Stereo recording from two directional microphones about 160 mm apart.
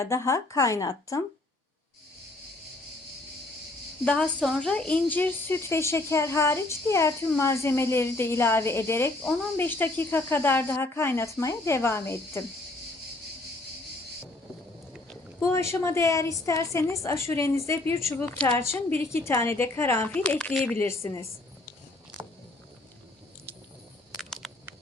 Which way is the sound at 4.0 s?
5° left (ahead or behind).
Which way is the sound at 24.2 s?
Centre (ahead or behind).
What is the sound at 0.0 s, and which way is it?
Speech, 20° left (ahead or behind).